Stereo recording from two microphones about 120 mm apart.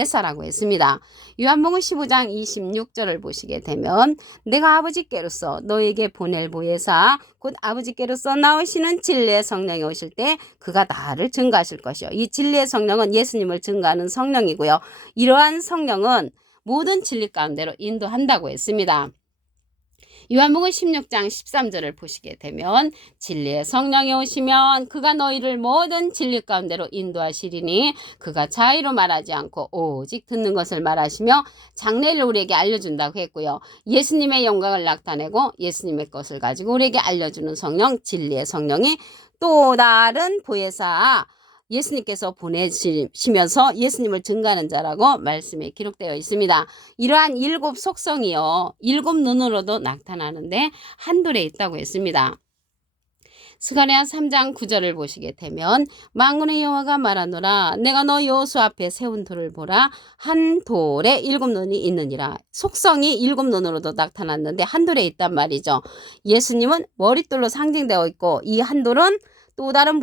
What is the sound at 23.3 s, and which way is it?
A woman's voice, 50° right (ahead or behind).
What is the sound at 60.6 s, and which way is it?
A woman's voice, 35° right (ahead or behind).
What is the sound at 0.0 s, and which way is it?
A woman's voice, 35° right (ahead or behind).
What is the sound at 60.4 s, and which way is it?
Speech, 20° right (ahead or behind).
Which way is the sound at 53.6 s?
45° right (ahead or behind).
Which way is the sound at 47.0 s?
25° right (ahead or behind).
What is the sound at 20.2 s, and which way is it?
Speech, 45° right (ahead or behind).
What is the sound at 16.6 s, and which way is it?
Speech, 35° right (ahead or behind).